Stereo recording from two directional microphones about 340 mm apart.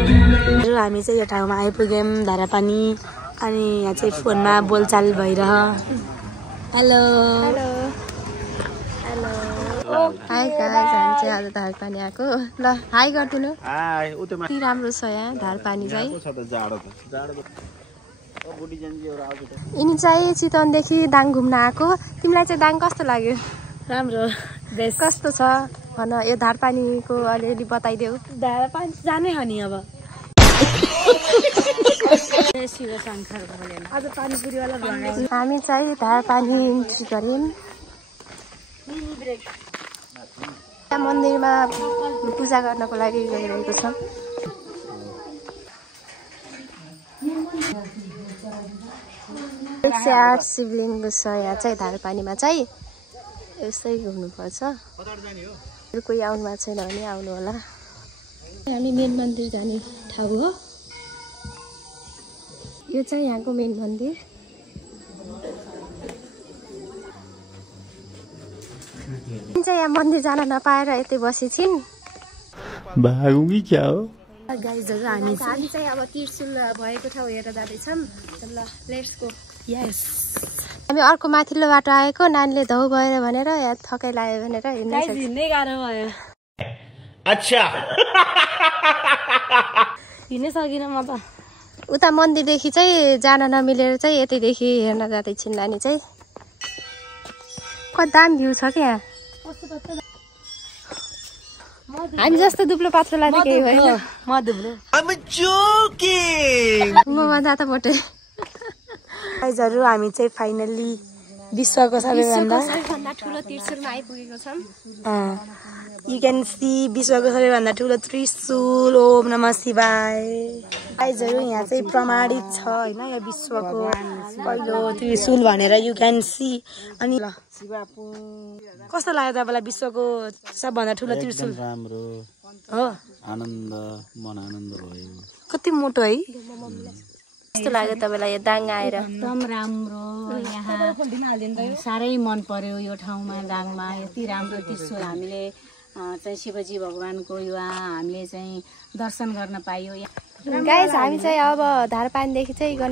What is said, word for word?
हामी चाहिँ यो ठाउँमा आइपुग्यौं धारापानी अनि यहाँ चाहिँ फोनमा बोलचाल भइरह hello hello hello hi guys हामी चाहिँ आज धारापानी आएको ल हाय गर्दिनु हाय उतै माथि राम्रो छ यहाँ धारापानी चाहिँ छ त जाडो त जाडो ओ बुढी जन्जी एउटा आउँछ त यिनी चाहिँ चितवनदेखि दाङ घुम्न आएको तिमीलाई चाहिँ दाङ कस्तो लाग्यो राम्रो बेस कस्तो छ भन यो धारापानीको अलिअलि बताइदेऊ धारापानी जानै हो नि अब आज पानीपुरी वाला हामी चाहिँ धारापानी इन्ट्री गर्यौं मन्दिरमा पूजा गर्नको लागि गइरहेको छ एक सय आठ शिवलिङ्ग छ यहाँ चाहिँ धारापानीमा चाहिँ यसै घुम्नुपर्छ कोही आउनु भएको छैन भने आउनु होला हामी मेन मन्दिर जाने ठाउँ हो यो चाहिँ यहाँको मेन मन्दिर चाहिँ यहाँ मन्दिर जान नपाएर यतै बसेछिन् भागौँ कि क्या हो गाइजहरु हामी हामी चाहिँ अब त्रिशूल भएको ठाउँ हेरेर जाँदैछौँ ल लेट्स गो यस हामी अर्को माथिल्लो बाटो आएको नानीले धौ भएर भनेर यहाँ थकाइ लाग्यो भनेर हिँड्नै गाह्रो भयो अच्छा हिँड्नै सकिन म त उता मन्दिरदेखि चाहिँ जान नमिलेर चाहिँ यतैदेखि हेर्न जाँदैछिन् नानी चाहिँ कति दाम भ्यू छ क्या हामी जस्तो दुब्लो पात्रोलाई त केही होइन म दुब्लो म भन्दा त मोटे गाइजहरु हामी चाहिँ फाइनली विश्वको सबैभन्दा सबैभन्दा ठुलो त्रिशूलमा आइपुगेको छौं You can see विश्वको सबैभन्दा ठुलो त्रिशूल ओम नमः शिवाय गाइजहरु यहाँ चाहिँ प्रमाणित छ हैन यो विश्वको पहिलो त्रिशूल भनेर यु क्यान सी अनि कस्तो लाग्यो तपाईलाई विश्वको सबभन्दा ठुलो त्रिशूल राम्रो हो आनन्द मन आनन्द भयो कति मोटो है कस्तो लाग्यो तपाईलाई यो दाङ आएर एकदम राम्रो यहाँ सारै मन पर्यो यो ठाउँमा दाङमा यति राम्रो त्रिशूल हामीले चाहिँ शिवजी भगवानको यो हामीले चाहिँ दर्शन गर्न पाइयो गाइस हामी चाहिँ अब धारापानीदेखि चाहिँ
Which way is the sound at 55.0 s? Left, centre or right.
Centre.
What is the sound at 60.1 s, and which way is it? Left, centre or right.
Speech, right.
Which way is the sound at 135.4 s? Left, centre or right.
Centre.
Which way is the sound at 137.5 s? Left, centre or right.
Centre.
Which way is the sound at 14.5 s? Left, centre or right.
Centre.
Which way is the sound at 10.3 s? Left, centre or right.
Centre.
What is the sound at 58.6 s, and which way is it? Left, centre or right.
Speech, centre.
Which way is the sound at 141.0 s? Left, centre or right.
Right.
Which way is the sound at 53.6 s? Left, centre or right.
Centre.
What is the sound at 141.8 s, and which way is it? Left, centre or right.
Speech, centre.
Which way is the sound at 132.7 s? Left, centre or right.
Centre.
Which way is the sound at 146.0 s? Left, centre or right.
Centre.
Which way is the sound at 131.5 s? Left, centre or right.
Centre.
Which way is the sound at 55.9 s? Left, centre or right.
Centre.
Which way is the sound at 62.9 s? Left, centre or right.
Centre.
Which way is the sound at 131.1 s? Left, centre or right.
Centre.